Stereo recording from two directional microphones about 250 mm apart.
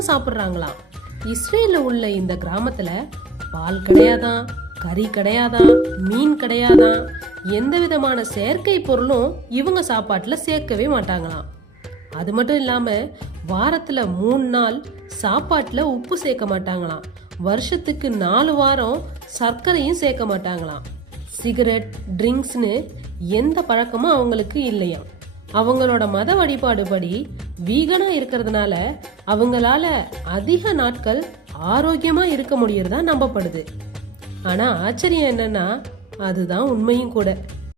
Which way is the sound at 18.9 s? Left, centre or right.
Centre.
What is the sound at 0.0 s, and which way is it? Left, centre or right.
A woman's voice, centre.